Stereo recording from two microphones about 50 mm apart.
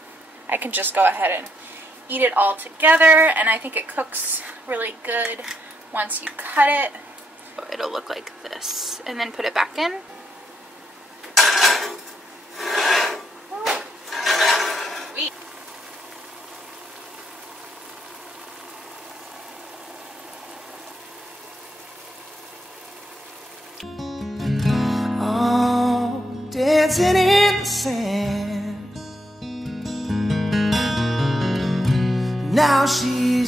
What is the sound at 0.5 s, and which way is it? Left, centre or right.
A woman's voice, right.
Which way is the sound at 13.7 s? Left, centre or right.
Centre.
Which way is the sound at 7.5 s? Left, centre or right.
Centre.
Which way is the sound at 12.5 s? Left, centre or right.
Centre.